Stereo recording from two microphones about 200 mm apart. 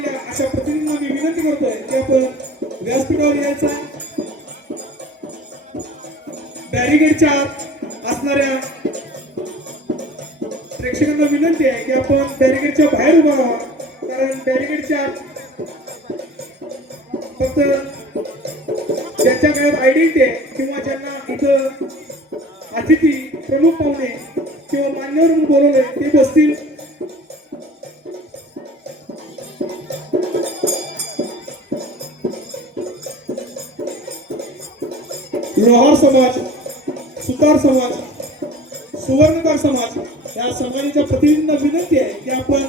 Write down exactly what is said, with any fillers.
अशा प्रतिनिधींना मी विनंती करतोय की आपण व्यासपीठावर यायचं आहे. बॅरिगेडच्या असणाऱ्या प्रेक्षकांना विनंती आहे की आपण बॅरिगेडच्या बाहेर उभा राहा, कारण बॅरिगेडच्या फक्त ज्यांच्या गळ्यात आयडेंटिटी आहे किंवा ज्यांना इथं अतिथी प्रमुख पाहुणे किंवा मान्यवर म्हणून बोलवले ते बसतील. लोहार समाज, सुतार समाज, सुवर्णकार समाज या समाजाच्या प्रतिनिधींना विनंती आहे की आपण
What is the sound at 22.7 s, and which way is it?
Speech, 55° right (ahead or behind).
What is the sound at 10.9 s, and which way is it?
Music, 60° right (ahead or behind).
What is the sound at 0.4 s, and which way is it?
Music, 65° right (ahead or behind).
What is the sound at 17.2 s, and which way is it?
Music, 55° right (ahead or behind).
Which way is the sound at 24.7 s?
55° right (ahead or behind).